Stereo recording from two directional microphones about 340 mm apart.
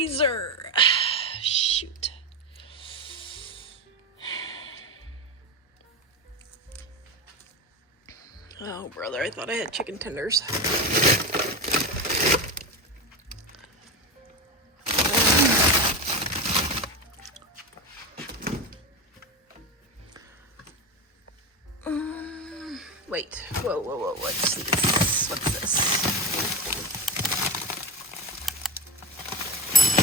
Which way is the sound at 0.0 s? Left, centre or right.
Centre.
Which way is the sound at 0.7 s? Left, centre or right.
Centre.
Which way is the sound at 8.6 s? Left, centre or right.
Centre.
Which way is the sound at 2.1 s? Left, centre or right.
Centre.